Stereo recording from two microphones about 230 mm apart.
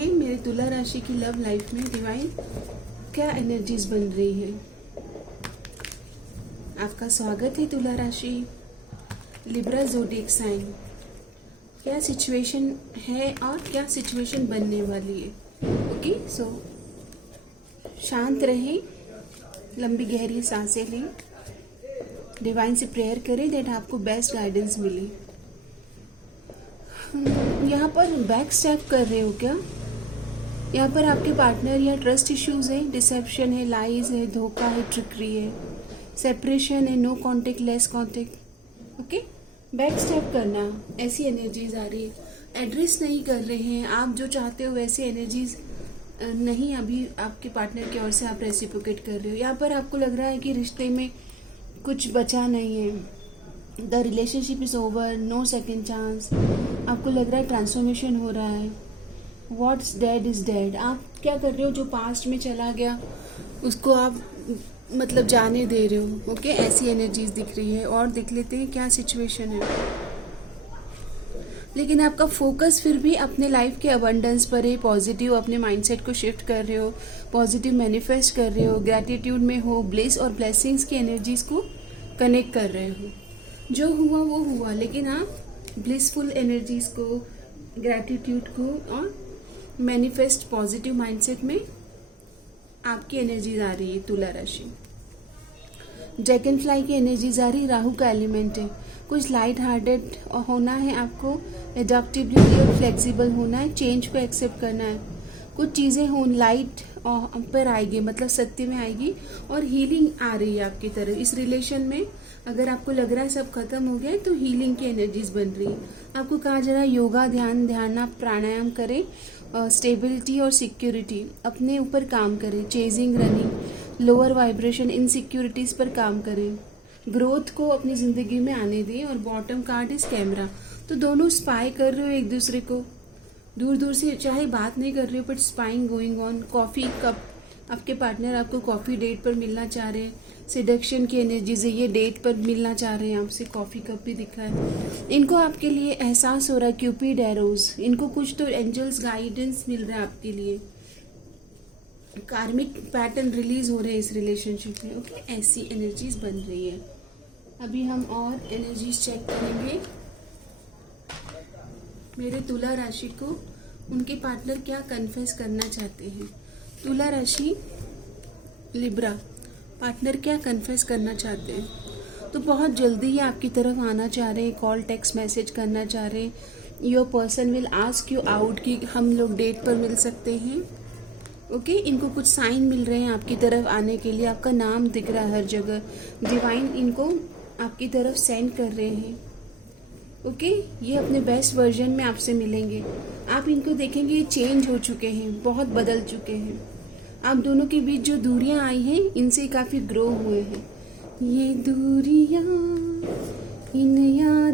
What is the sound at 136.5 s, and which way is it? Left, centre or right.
A woman's voice, right.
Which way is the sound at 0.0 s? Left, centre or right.
Right.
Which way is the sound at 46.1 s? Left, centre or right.
Right.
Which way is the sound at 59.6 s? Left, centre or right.
Right.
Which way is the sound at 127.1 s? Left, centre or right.
Right.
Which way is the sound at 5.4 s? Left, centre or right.
Centre.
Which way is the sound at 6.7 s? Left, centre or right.
Right.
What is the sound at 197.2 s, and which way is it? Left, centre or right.
A woman's voice, right.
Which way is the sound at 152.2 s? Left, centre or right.
Right.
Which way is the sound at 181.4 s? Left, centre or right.
Right.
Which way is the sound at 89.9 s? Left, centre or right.
Right.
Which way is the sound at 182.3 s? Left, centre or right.
Right.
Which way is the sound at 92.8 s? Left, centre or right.
Right.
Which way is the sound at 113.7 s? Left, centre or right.
Right.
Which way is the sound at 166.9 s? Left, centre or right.
Right.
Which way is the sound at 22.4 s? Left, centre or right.
Right.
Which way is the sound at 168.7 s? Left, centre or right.
Right.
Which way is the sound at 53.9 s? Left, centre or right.
Right.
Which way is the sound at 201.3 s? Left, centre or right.
Right.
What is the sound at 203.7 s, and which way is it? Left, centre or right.
A woman's voice, right.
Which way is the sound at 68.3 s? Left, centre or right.
Right.